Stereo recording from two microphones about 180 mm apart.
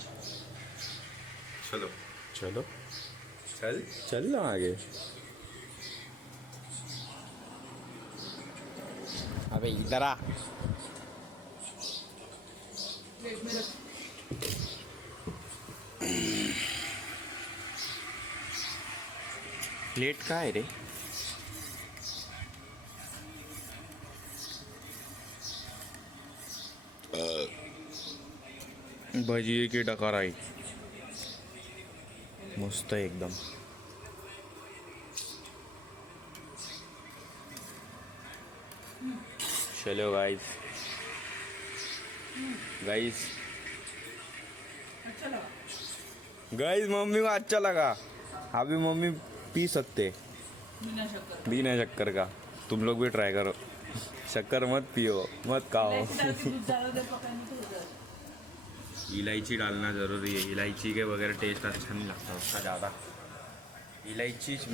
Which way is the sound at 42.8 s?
10° right (ahead or behind).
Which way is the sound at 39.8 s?
5° right (ahead or behind).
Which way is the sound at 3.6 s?
5° left (ahead or behind).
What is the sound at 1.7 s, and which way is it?
Speech, 5° left (ahead or behind).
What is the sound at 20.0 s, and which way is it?
Speech, 5° right (ahead or behind).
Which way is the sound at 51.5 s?
10° right (ahead or behind).